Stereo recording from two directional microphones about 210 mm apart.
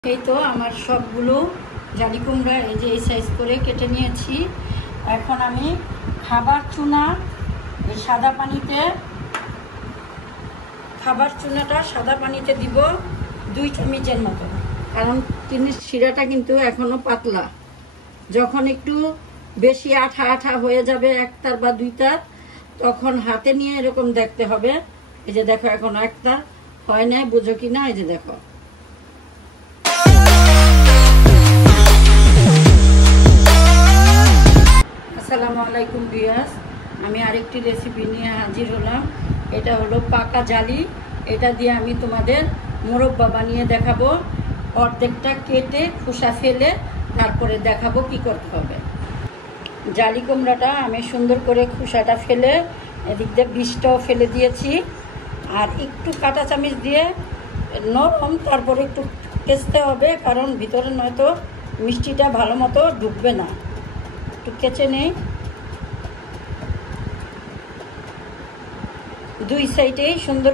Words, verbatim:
এই তো আমার সবগুলো জালি কুমড়া এই যে এই সাইজ করে কেটে নিয়েছি। এখন আমি খাবার চুনা এই সাদা পানিতে খাবার চুনাটা সাদা পানিতে দিব দুই চামচের মতো, কারণ চিনির শিরাটা কিন্তু এখনো পাতলা। যখন একটু বেশি আঠা আঠা হয়ে যাবে একটার বা দুইটার, তখন হাতে নিয়ে এরকম দেখতে হবে। এই যে দেখো এখন একটা হয় না, বুঝো কি না? এই যে দেখো আসসালামু আলাইকুম ভিউয়ার্স, আমি আরেকটি রেসিপি নিয়ে হাজির হলাম। এটা হলো পাকা জালি। এটা দিয়ে আমি তোমাদের মোরব্বা বানিয়ে দেখাবো। অর্ধেকটা কেটে খোসা ফেলে তারপরে দেখাবো কি করতে হবে। জালি কুমড়াটা আমি সুন্দর করে খোসাটা ফেলে এদিক দিয়ে বীজটাও ফেলে দিয়েছি, আর একটু কাঁটা চামচ দিয়ে নরম, তারপরে একটু কেচতে হবে, কারণ ভিতরে নয়তো মিষ্টিটা ভালো মতো ঢুকবে না। একটু কেচে নেই, দুই সাইডেই সুন্দর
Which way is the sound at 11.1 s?
45° left (ahead or behind).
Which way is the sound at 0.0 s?
45° left (ahead or behind).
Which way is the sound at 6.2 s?
25° left (ahead or behind).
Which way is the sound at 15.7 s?
40° right (ahead or behind).